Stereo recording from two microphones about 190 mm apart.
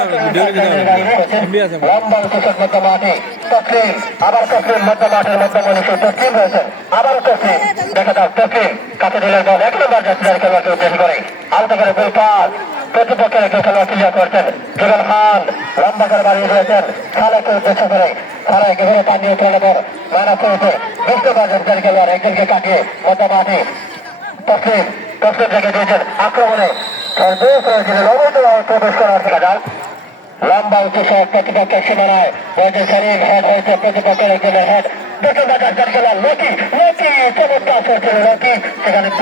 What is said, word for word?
লম্বল কৃষক মধ্য মাঠে তসলিম আবার তসলিম মধ্য মাঠের মধ্য মনীষী তসলিম রয়েছেন আবার তসলিম দেখা যাক তসলিম কাছে দিলের বল এক নম্বর যাত্রীর খেলোয়াড়কে উদ্দেশ্য করে আলতো করে গোল পাস প্রতিপক্ষের একটি খেলোয়াড় ক্লিয়ার করছেন জুবেল খান লম্বা করে বাড়িয়ে দিয়েছেন সালেকে উদ্দেশ্য করে সারা একেবারে পানি উত্তরণের পর মাইনাস করেছে বিশ নম্বর যাত্রীর খেলোয়াড় একজনকে কাটিয়ে মধ্য মাঠে তসলিম তসলিম থেকে দিয়েছেন আক্রমণে প্রবেশ করার দেখা যাক লম্বা উচ্চসব প্রতিপক্ষের সীমানায় বয়সের শরীর হেড হয়েছে প্রতিপক্ষের একজনের হেড দেখে বাজার খেলা লকি লকি চমৎকার করছিল লকি সেখানে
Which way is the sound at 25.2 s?
5° left (ahead or behind).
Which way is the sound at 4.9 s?
Centre (ahead or behind).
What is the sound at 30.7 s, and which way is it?
Radio, 25° left (ahead or behind).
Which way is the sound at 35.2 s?
45° left (ahead or behind).